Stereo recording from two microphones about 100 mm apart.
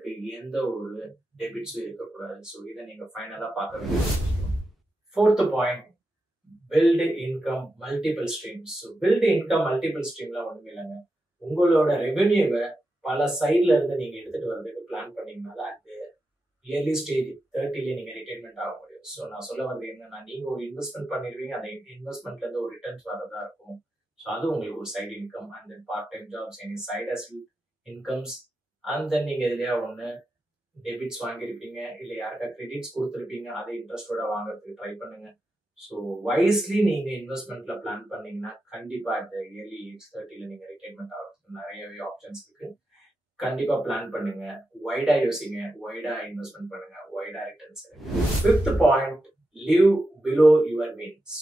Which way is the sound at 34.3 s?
Centre (ahead or behind).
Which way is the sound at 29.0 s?
5° right (ahead or behind).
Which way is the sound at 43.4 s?
Centre (ahead or behind).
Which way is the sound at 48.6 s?
Centre (ahead or behind).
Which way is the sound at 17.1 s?
Centre (ahead or behind).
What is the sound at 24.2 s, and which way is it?
Speech, centre (ahead or behind).